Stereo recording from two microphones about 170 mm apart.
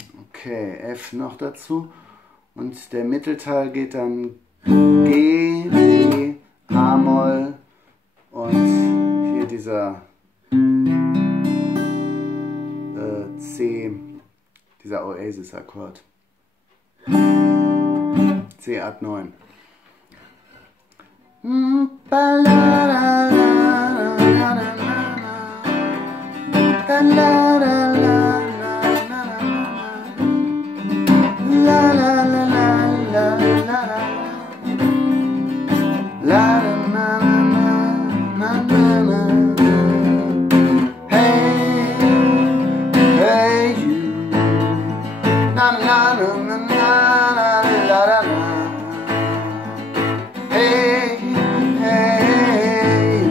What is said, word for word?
Okay, F noch dazu. Und der Mittelteil geht dann G, D, A-Moll und hier dieser äh, C, dieser Oasis-Akkord. C Art neun.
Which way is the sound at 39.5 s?
25° right (ahead or behind).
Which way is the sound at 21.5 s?
10° right (ahead or behind).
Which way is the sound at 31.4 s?
10° right (ahead or behind).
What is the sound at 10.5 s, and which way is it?
Music, 30° right (ahead or behind).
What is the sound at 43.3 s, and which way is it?
Music, 10° right (ahead or behind).